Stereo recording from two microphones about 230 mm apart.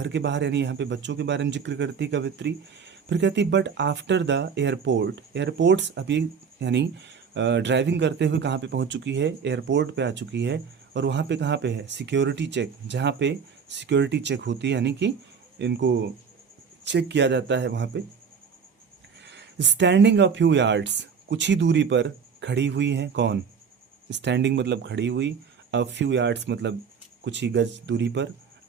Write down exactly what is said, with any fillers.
घर के बाहर, यानी यहाँ पे बच्चों के बारे में जिक्र करती कवित्री। फिर कहती but after the airport, airports अभी यानी ड्राइविंग करते हुए कहाँ पे पहुँच चुकी है, एयरपोर्ट पे आ चुकी है। और वहाँ पे कहाँ पे है, सिक्योरिटी चेक, जहाँ पे सिक्योरिटी चेक होती है, यानी कि इनको चेक किया जाता है वहाँ पे। स्टैंडिंग अ फ्यू यार्ड्स, कुछ ही दूरी पर खड़ी हुई है, कौन, स्टैंडिंग मतलब खड़ी हुई, अ फ्यू यार्ड्स मतलब कुछ ही गज दूरी पर,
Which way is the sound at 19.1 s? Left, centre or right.
Right.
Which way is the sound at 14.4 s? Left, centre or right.
Right.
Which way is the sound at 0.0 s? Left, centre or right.
Right.